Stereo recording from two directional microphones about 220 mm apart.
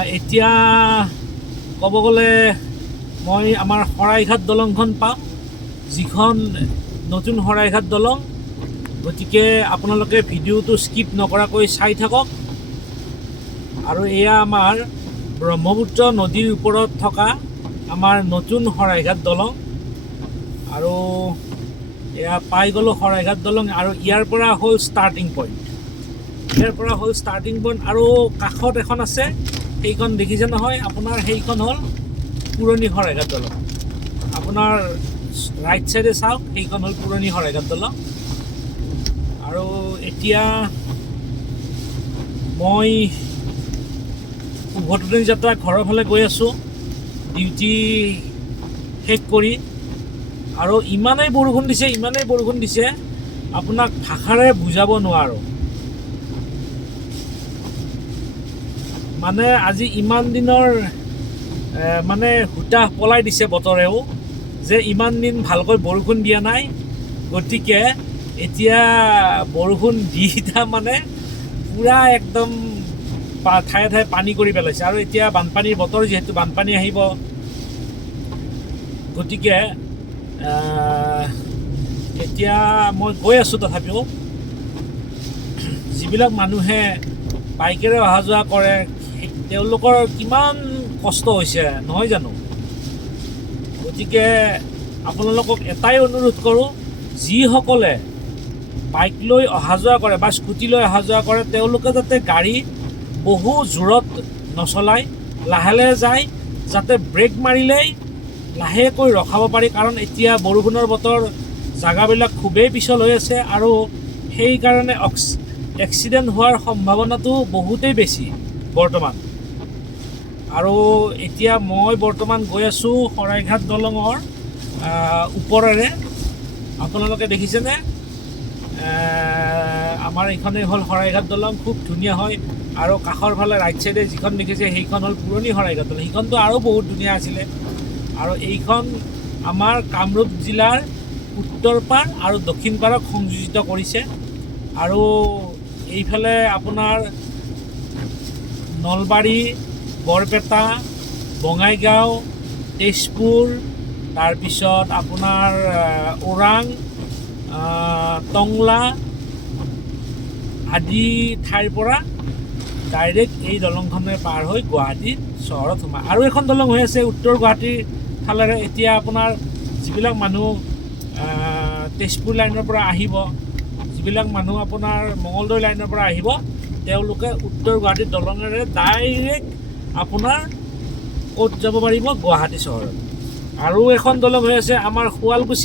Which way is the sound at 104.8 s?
20° left (ahead or behind).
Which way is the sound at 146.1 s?
20° left (ahead or behind).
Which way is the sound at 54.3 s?
20° left (ahead or behind).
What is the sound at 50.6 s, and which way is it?
Speech, 20° left (ahead or behind).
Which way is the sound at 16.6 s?
20° left (ahead or behind).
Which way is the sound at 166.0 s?
20° left (ahead or behind).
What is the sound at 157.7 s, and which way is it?
Speech, 20° left (ahead or behind).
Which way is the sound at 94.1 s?
25° left (ahead or behind).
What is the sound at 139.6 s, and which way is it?
Speech, 20° left (ahead or behind).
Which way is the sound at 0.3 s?
20° left (ahead or behind).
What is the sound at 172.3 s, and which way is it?
Speech, 25° left (ahead or behind).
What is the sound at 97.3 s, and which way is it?
Speech, 25° left (ahead or behind).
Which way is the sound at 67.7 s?
20° left (ahead or behind).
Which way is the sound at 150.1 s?
20° left (ahead or behind).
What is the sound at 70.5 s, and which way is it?
Speech, 25° left (ahead or behind).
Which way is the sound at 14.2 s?
20° left (ahead or behind).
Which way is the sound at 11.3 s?
15° left (ahead or behind).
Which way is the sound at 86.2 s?
20° left (ahead or behind).